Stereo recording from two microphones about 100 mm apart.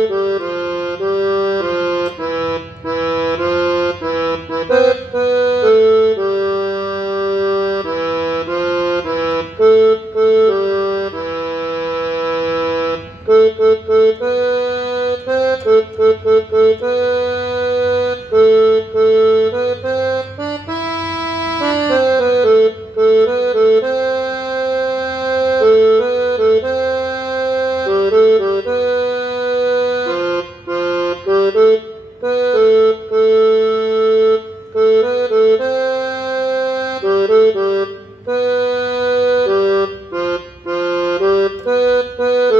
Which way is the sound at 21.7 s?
30° right (ahead or behind).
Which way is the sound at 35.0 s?
25° right (ahead or behind).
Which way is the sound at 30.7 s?
25° right (ahead or behind).